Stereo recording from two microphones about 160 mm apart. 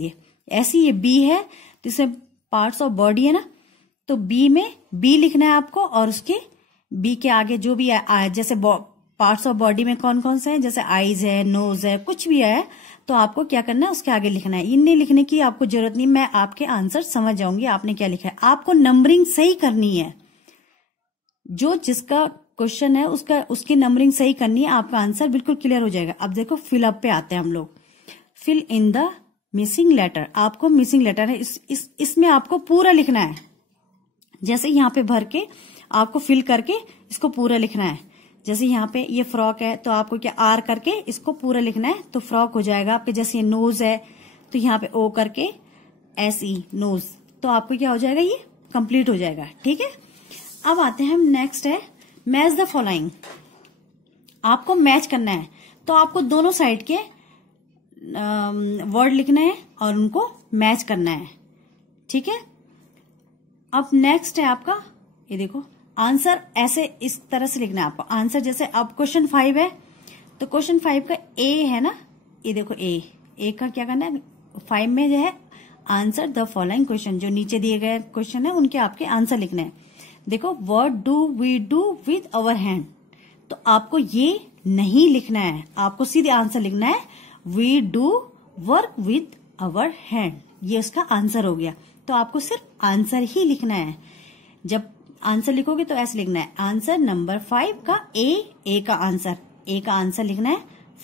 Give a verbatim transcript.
ये ऐसी ये बी है जिसमें पार्ट्स ऑफ बॉडी है ना, तो बी में बी लिखना है आपको और उसके बी के आगे जो भी है, जैसे पार्ट्स ऑफ बॉडी में कौन कौन से हैं, जैसे आईज है, नोज है, कुछ भी है, तो आपको क्या करना है उसके आगे लिखना है। इनने लिखने की आपको जरूरत नहीं, मैं आपके आंसर समझ जाऊंगी आपने क्या लिखा है। आपको नंबरिंग सही करनी है, जो जिसका क्वेश्चन है उसका उसकी नंबरिंग सही करनी है, आपका आंसर बिल्कुल क्लियर हो जाएगा। अब देखो फिल अप पे आते हैं हम लोग। Fill in the missing letter, आपको मिसिंग लेटर है इस, इस इसमें आपको पूरा लिखना है, जैसे यहाँ पे भर के आपको फिल करके इसको पूरा लिखना है। जैसे यहाँ पे ये फ्रॉक है तो आपको क्या आर करके इसको पूरा लिखना है तो फ्रॉक हो जाएगा आपके। जैसे ये नोज है तो यहाँ पे ओ करके एस ई नोज, तो आपको क्या हो जाएगा, ये कंप्लीट हो जाएगा। ठीक है, अब आते हैं हम नेक्स्ट है मैच द फॉलोइंग। आपको मैच करना है तो आपको दोनों साइड के वर्ड लिखना है और उनको मैच करना है। ठीक है, अब नेक्स्ट है आपका, ये देखो आंसर ऐसे इस तरह से लिखना है आपको आंसर। जैसे अब क्वेश्चन फाइव है तो क्वेश्चन फाइव का ए है ना, ये देखो ए ए का क्या करना है, फाइव में जो है आंसर द फॉलोइंग क्वेश्चन, जो नीचे दिए गए क्वेश्चन है उनके आपके आंसर लिखने हैं। देखो what do we do with our hand, तो आपको ये नहीं लिखना है, आपको सीधे आंसर लिखना है we do work with our hand, ये उसका आंसर हो गया। तो आपको सिर्फ आंसर ही लिखना है। जब आंसर लिखोगे तो ऐसे लिखना है आंसर नंबर फाइव का ए, ए का आंसर, ए का आंसर लिखना है।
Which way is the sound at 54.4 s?
45° left (ahead or behind).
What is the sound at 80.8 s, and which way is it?
A woman's voice, 45° left (ahead or behind).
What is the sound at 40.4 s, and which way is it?
A woman's voice, 45° left (ahead or behind).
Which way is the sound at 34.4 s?
40° left (ahead or behind).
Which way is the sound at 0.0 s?
45° left (ahead or behind).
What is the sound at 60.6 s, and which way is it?
A woman's voice, 50° left (ahead or behind).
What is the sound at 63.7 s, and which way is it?
A woman's voice, 45° left (ahead or behind).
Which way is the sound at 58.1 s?
50° left (ahead or behind).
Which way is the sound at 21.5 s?
45° left (ahead or behind).